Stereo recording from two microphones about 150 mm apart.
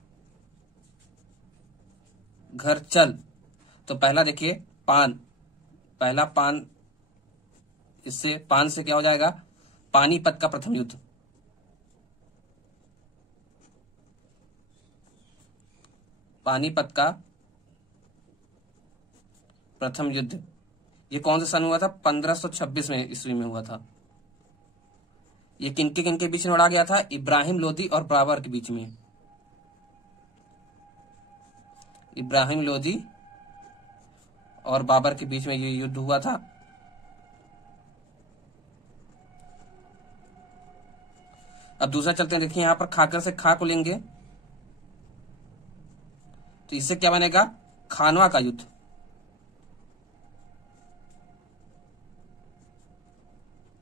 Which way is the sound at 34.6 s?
35° left (ahead or behind).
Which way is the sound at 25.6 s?
40° left (ahead or behind).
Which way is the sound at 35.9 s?
35° left (ahead or behind).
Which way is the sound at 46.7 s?
35° left (ahead or behind).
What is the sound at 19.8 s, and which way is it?
Speech, 35° left (ahead or behind).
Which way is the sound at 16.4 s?
35° left (ahead or behind).